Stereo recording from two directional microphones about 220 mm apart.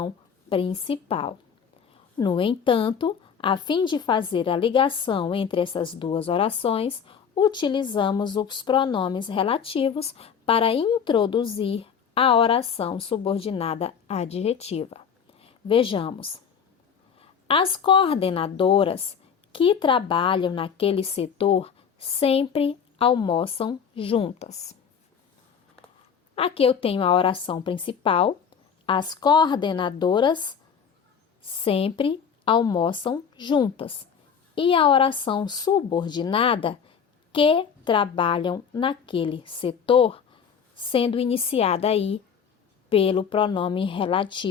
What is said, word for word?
principal. No entanto, a fim de fazer a ligação entre essas duas orações, utilizamos os pronomes relativos para introduzir a oração subordinada adjetiva. Vejamos. As coordenadoras que trabalham naquele setor sempre almoçam juntas. Aqui eu tenho a oração principal. As coordenadoras sempre almoçam juntas. E a oração subordinada, que trabalham naquele setor, sendo iniciada aí pelo pronome relativo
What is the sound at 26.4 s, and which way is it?
Speech, 25° left (ahead or behind).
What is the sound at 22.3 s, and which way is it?
Speech, 25° left (ahead or behind).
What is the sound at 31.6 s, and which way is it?
Speech, 25° left (ahead or behind).